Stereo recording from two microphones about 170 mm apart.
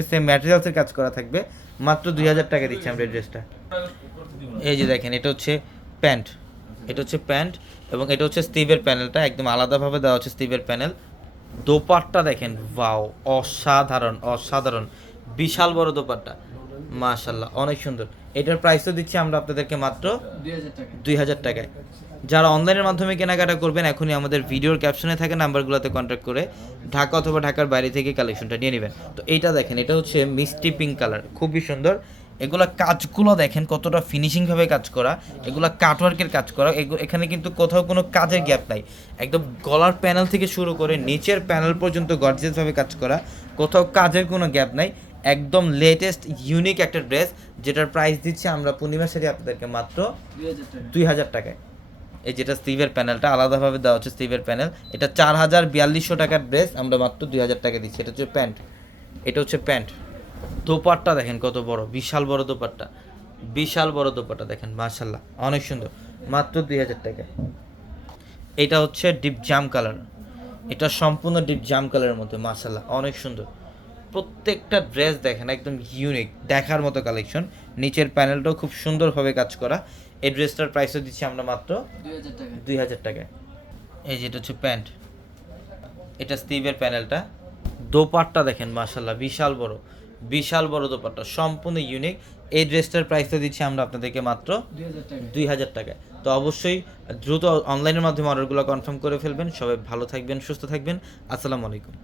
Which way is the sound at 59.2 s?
5° left (ahead or behind).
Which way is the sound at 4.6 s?
Centre (ahead or behind).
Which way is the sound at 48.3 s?
20° left (ahead or behind).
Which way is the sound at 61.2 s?
5° right (ahead or behind).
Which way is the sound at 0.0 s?
10° left (ahead or behind).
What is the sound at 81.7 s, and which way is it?
Speech, 10° left (ahead or behind).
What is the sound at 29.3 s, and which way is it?
A man's voice, 15° left (ahead or behind).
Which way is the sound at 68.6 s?
Centre (ahead or behind).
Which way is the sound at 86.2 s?
Centre (ahead or behind).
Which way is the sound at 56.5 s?
25° left (ahead or behind).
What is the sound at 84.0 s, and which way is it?
Speech, centre (ahead or behind).